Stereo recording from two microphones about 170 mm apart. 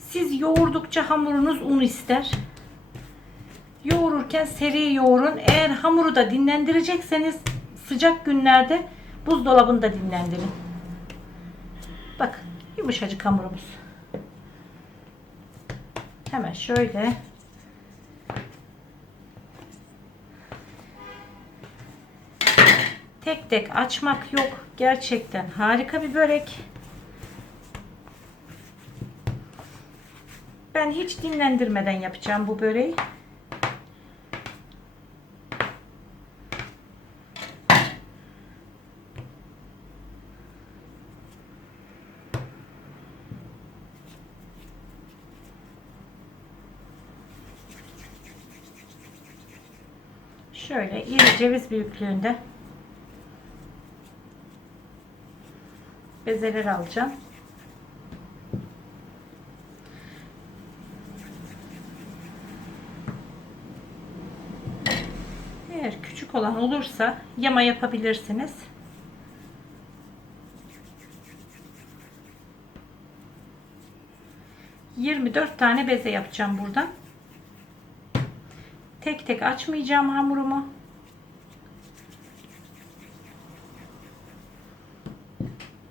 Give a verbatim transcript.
Siz yoğurdukça hamurunuz un ister. Yoğururken seri yoğurun. Eğer hamuru da dinlendirecekseniz sıcak günlerde buzdolabında dinlendirin. Bak, yumuşacık hamurumuz. Hemen şöyle tek tek açmak yok. Gerçekten harika bir börek. Ben hiç dinlendirmeden yapacağım bu böreği. Şöyle iri ceviz büyüklüğünde bezeler alacağım. Eğer küçük olan olursa yama yapabilirsiniz. yirmi dört tane beze yapacağım buradan. Tek tek açmayacağım hamurumu.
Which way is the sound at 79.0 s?
5° right (ahead or behind).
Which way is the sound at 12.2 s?
Centre (ahead or behind).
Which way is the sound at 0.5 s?
Centre (ahead or behind).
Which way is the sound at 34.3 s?
5° left (ahead or behind).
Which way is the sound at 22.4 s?
35° left (ahead or behind).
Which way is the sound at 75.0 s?
5° right (ahead or behind).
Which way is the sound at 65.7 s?
Centre (ahead or behind).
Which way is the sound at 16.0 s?
5° left (ahead or behind).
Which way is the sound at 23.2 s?
Centre (ahead or behind).